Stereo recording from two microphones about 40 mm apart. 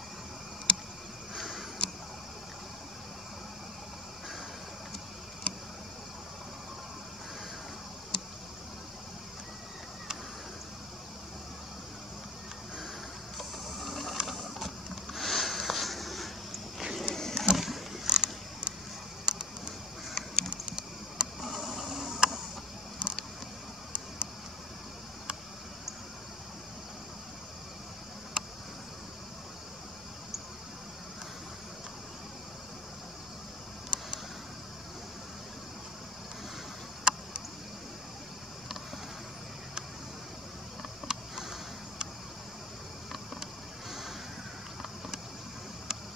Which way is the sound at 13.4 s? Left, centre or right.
Centre.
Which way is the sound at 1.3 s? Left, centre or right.
Centre.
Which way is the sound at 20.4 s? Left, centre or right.
Centre.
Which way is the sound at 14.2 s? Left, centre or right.
Centre.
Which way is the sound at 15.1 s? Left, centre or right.
Centre.